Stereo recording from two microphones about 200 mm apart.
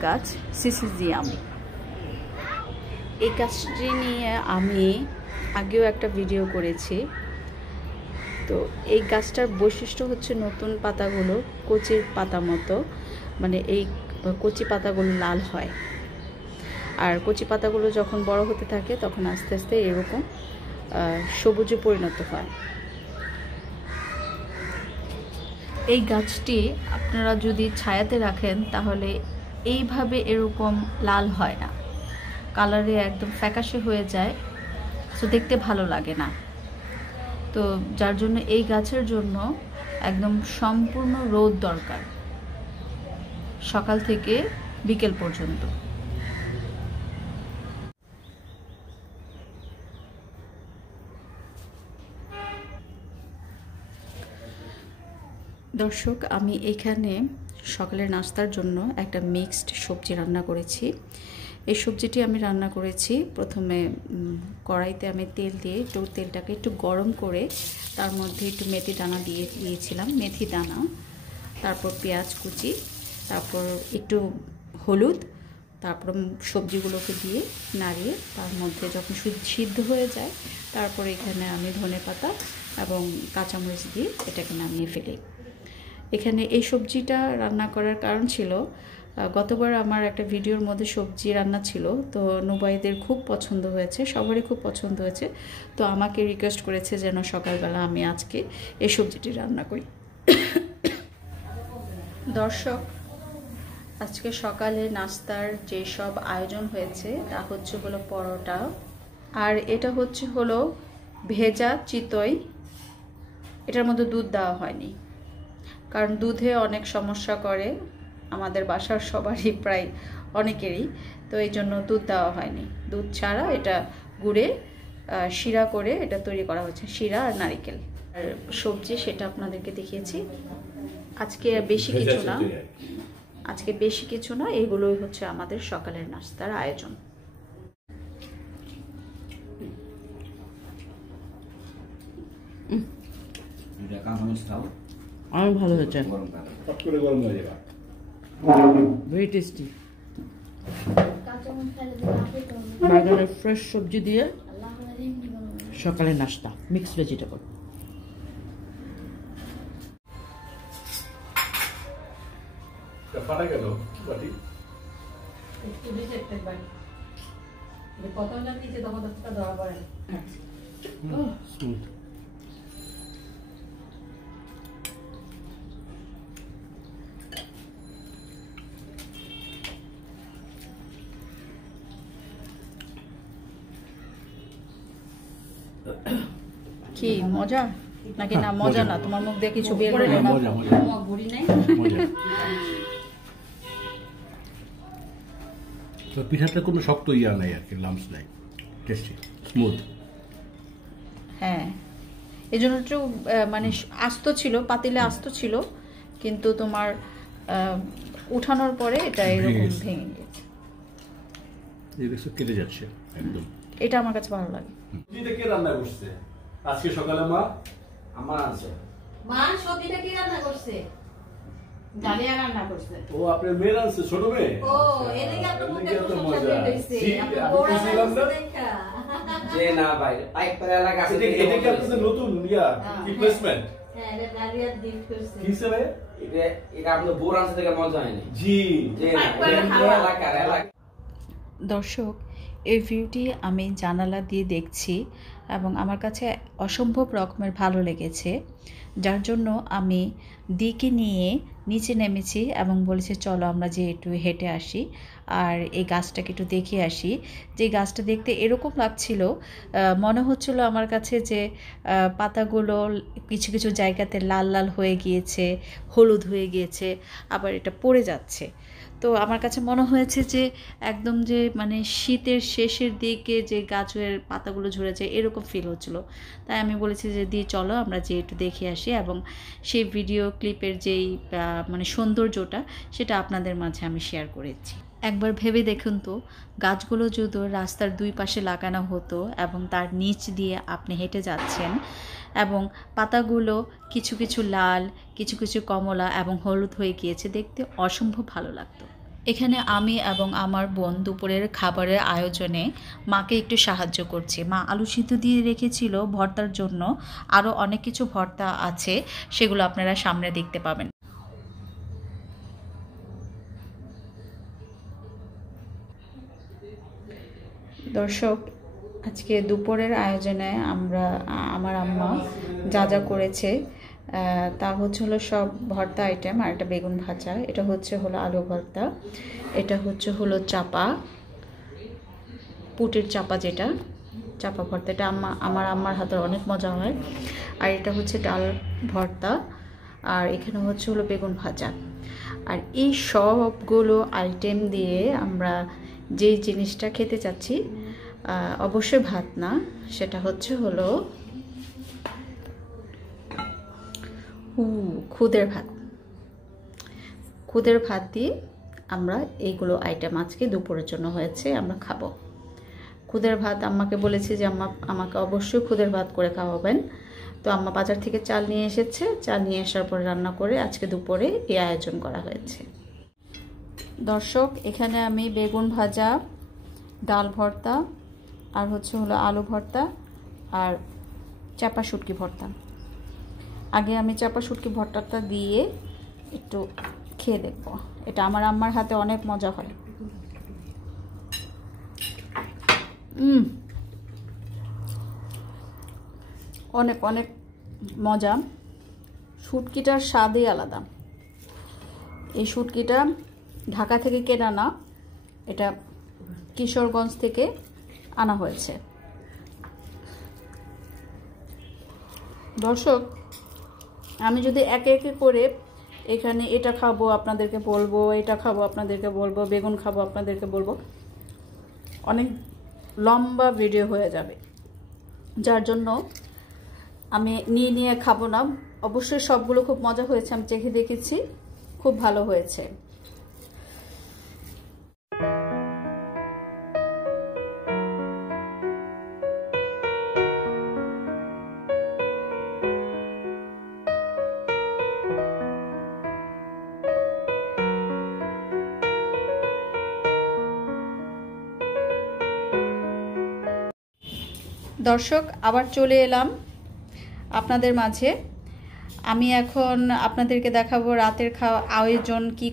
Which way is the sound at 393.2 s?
10° left (ahead or behind).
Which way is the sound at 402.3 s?
20° left (ahead or behind).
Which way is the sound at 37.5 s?
5° left (ahead or behind).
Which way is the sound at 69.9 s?
45° left (ahead or behind).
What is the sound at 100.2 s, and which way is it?
Cough, 45° left (ahead or behind).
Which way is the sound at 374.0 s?
25° left (ahead or behind).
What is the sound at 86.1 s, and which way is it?
Speech, 45° left (ahead or behind).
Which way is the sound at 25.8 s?
5° right (ahead or behind).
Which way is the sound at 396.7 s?
20° left (ahead or behind).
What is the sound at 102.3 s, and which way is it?
A woman's voice, centre (ahead or behind).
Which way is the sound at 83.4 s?
45° left (ahead or behind).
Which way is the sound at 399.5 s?
25° left (ahead or behind).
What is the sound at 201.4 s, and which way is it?
A woman's voice, 5° left (ahead or behind).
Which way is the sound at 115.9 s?
Centre (ahead or behind).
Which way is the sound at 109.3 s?
Centre (ahead or behind).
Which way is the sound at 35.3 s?
5° left (ahead or behind).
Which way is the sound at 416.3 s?
25° left (ahead or behind).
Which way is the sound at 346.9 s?
Centre (ahead or behind).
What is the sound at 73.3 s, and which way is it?
Speech, 50° left (ahead or behind).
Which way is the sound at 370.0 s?
5° left (ahead or behind).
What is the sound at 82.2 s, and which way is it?
Stir, 40° left (ahead or behind).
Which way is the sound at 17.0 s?
5° left (ahead or behind).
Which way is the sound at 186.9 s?
5° left (ahead or behind).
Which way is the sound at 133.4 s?
5° right (ahead or behind).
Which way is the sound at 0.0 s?
10° right (ahead or behind).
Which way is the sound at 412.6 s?
20° left (ahead or behind).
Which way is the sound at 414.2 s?
20° left (ahead or behind).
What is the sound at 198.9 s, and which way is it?
Cutlery, 50° right (ahead or behind).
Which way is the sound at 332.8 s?
Centre (ahead or behind).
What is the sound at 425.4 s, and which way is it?
A woman's voice, 25° left (ahead or behind).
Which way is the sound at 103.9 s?
Centre (ahead or behind).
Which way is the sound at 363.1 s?
5° left (ahead or behind).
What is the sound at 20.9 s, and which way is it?
Speech, 5° left (ahead or behind).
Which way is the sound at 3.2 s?
Centre (ahead or behind).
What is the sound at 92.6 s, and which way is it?
Speech, 45° left (ahead or behind).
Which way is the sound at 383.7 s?
25° left (ahead or behind).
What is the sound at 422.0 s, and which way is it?
A woman's voice, 25° left (ahead or behind).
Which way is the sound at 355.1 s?
5° left (ahead or behind).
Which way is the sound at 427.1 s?
25° left (ahead or behind).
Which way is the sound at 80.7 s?
45° left (ahead or behind).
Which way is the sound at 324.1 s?
Centre (ahead or behind).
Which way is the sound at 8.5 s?
5° left (ahead or behind).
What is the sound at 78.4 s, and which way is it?
Speech, 45° left (ahead or behind).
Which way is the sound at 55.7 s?
45° left (ahead or behind).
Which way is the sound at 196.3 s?
55° right (ahead or behind).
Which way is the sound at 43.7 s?
5° left (ahead or behind).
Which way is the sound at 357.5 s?
5° left (ahead or behind).